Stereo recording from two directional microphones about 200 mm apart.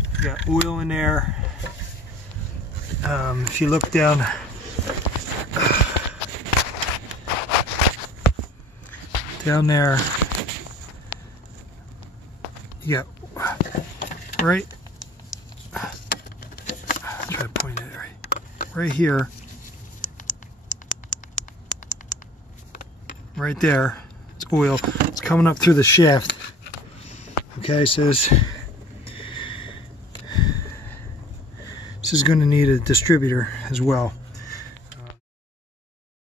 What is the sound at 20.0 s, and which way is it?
Patter, 40° left (ahead or behind).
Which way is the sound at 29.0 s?
25° left (ahead or behind).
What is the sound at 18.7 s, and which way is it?
Speech, 5° left (ahead or behind).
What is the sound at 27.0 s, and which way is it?
Speech, 35° left (ahead or behind).